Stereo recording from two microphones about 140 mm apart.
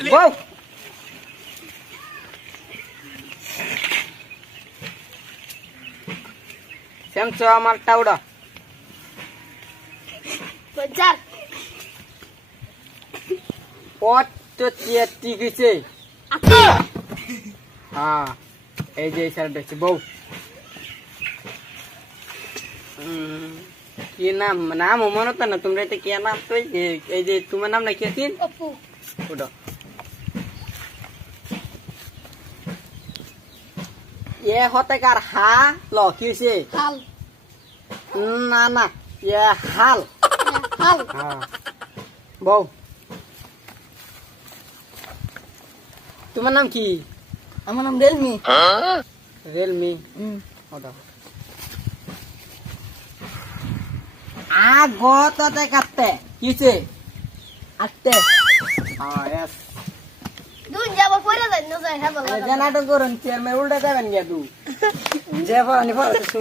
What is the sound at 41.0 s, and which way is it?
Speech, centre (ahead or behind).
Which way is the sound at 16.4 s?
Centre (ahead or behind).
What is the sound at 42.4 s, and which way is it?
Speech, 25° right (ahead or behind).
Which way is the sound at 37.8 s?
25° right (ahead or behind).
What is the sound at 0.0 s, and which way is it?
Speech, centre (ahead or behind).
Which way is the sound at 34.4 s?
25° right (ahead or behind).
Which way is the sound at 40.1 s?
Centre (ahead or behind).